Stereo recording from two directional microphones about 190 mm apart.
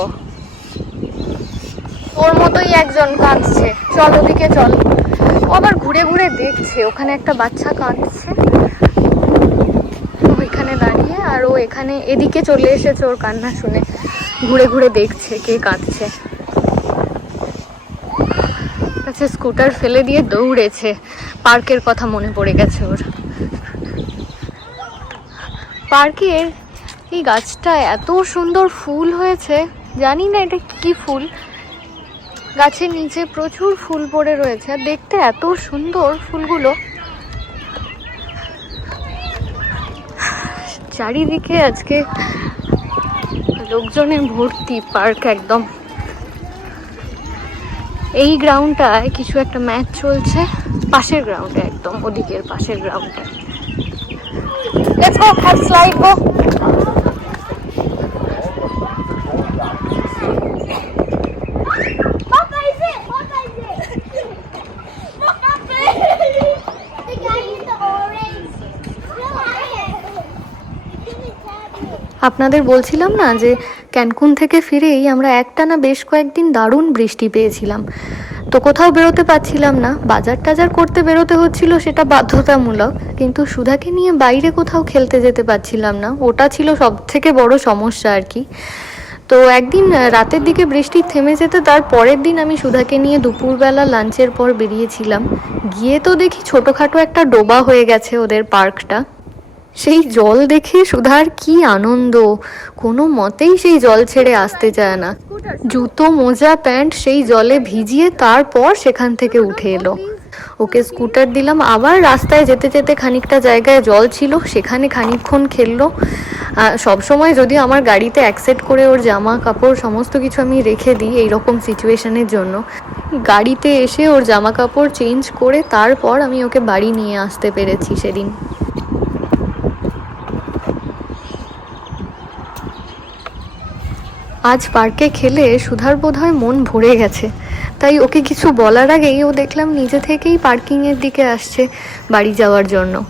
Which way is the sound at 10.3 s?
Centre (ahead or behind).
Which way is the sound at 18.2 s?
55° right (ahead or behind).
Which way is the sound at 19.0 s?
Centre (ahead or behind).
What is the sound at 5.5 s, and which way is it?
Speech, centre (ahead or behind).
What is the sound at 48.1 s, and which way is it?
Speech, 5° right (ahead or behind).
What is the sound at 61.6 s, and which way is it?
Bird, centre (ahead or behind).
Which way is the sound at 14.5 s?
10° right (ahead or behind).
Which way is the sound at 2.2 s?
Centre (ahead or behind).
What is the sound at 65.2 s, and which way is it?
Children playing, 50° right (ahead or behind).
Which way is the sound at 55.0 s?
10° right (ahead or behind).